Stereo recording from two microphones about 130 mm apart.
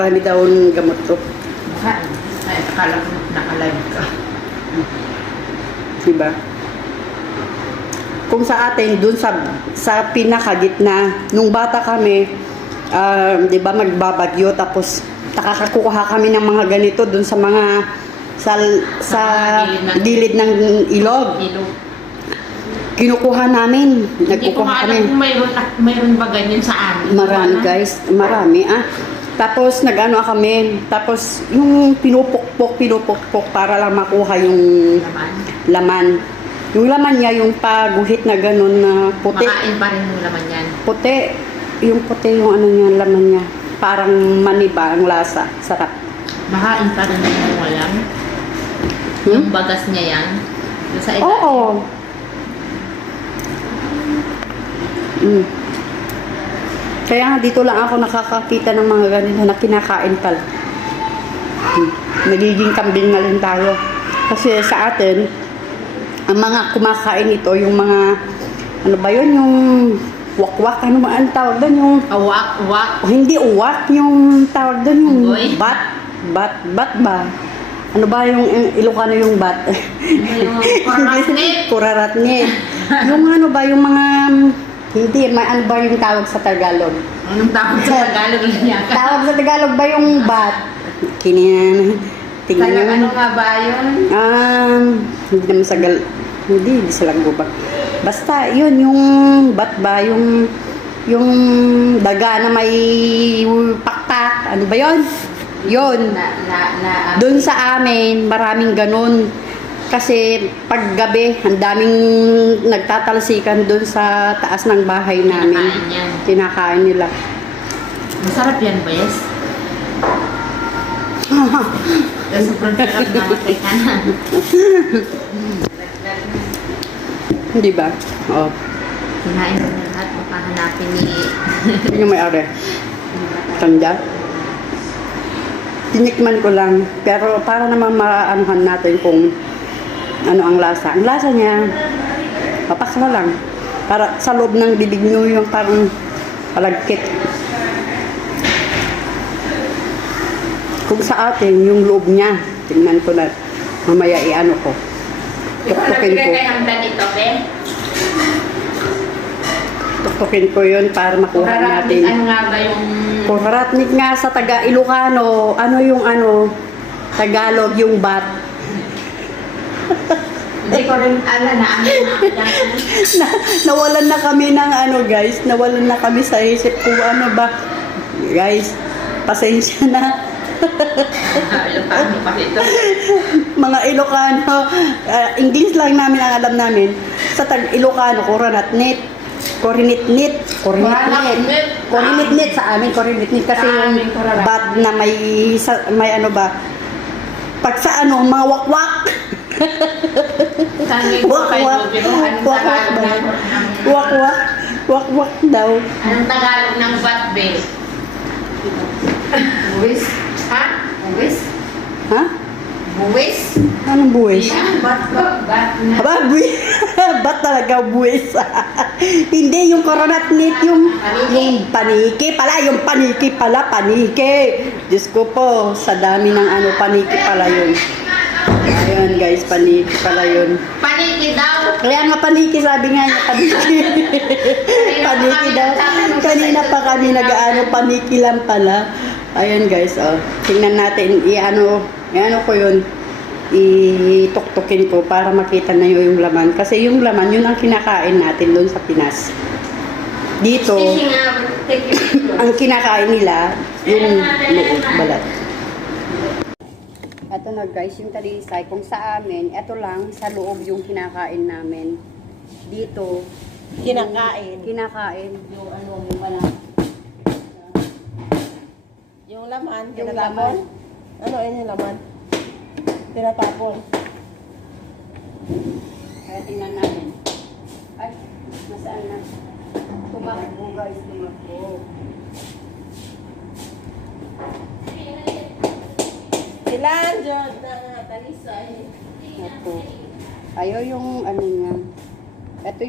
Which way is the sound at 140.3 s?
20° right (ahead or behind).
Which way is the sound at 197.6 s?
25° right (ahead or behind).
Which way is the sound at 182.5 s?
25° right (ahead or behind).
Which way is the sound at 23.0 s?
20° right (ahead or behind).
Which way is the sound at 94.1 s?
25° right (ahead or behind).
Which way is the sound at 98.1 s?
25° right (ahead or behind).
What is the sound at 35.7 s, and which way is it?
A woman's voice, 15° right (ahead or behind).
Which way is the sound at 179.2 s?
20° right (ahead or behind).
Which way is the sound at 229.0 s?
25° right (ahead or behind).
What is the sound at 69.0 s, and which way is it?
A woman's voice, 25° right (ahead or behind).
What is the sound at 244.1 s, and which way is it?
A woman's voice, 20° right (ahead or behind).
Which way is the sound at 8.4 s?
20° right (ahead or behind).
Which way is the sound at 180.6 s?
20° right (ahead or behind).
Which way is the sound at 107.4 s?
10° right (ahead or behind).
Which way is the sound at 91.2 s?
20° right (ahead or behind).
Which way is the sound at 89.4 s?
15° right (ahead or behind).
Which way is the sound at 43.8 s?
15° right (ahead or behind).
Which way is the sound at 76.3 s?
20° right (ahead or behind).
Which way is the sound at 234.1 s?
25° right (ahead or behind).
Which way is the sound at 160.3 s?
15° right (ahead or behind).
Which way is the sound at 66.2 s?
15° right (ahead or behind).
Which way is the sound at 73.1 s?
20° right (ahead or behind).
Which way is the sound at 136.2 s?
25° right (ahead or behind).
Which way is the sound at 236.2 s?
25° right (ahead or behind).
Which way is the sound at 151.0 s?
20° right (ahead or behind).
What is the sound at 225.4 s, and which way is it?
A woman's voice, 30° right (ahead or behind).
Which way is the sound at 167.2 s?
10° right (ahead or behind).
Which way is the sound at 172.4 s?
15° right (ahead or behind).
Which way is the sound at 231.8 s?
25° right (ahead or behind).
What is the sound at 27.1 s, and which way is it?
A woman's voice, 15° right (ahead or behind).